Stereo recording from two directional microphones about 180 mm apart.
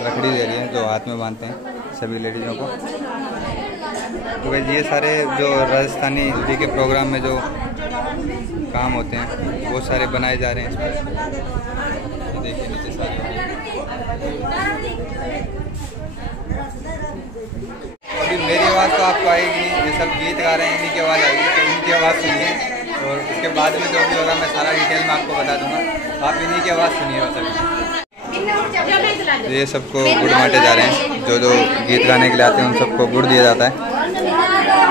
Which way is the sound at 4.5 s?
15° left (ahead or behind).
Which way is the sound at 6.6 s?
30° left (ahead or behind).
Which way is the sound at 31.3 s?
10° left (ahead or behind).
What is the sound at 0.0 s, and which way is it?
Speech, 20° left (ahead or behind).